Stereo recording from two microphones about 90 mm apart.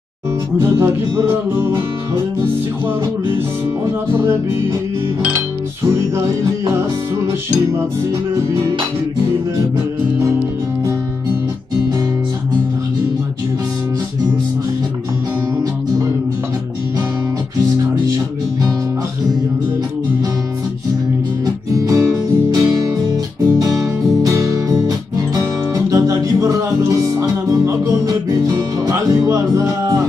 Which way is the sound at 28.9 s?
40° right (ahead or behind).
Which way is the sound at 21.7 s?
40° right (ahead or behind).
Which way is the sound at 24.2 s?
40° right (ahead or behind).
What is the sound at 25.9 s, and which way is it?
Music, 35° right (ahead or behind).